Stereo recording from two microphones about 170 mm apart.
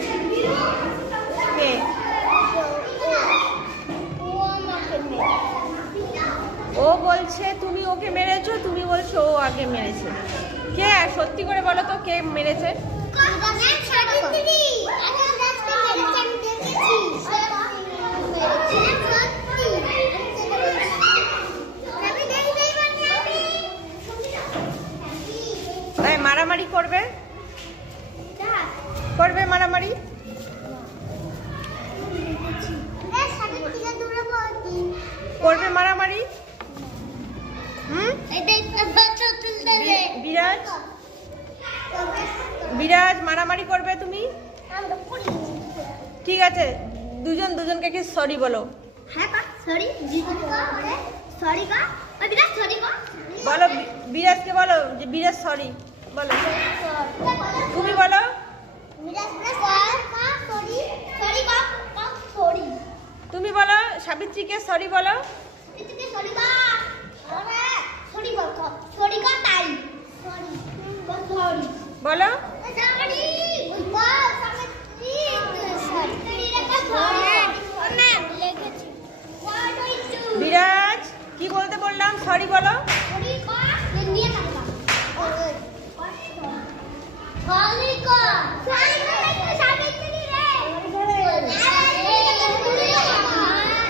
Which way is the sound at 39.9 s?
50° right (ahead or behind).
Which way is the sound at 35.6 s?
15° right (ahead or behind).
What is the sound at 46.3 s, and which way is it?
A woman's voice, 10° right (ahead or behind).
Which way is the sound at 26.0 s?
15° right (ahead or behind).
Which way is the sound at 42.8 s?
10° right (ahead or behind).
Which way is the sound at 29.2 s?
15° right (ahead or behind).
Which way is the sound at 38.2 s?
50° right (ahead or behind).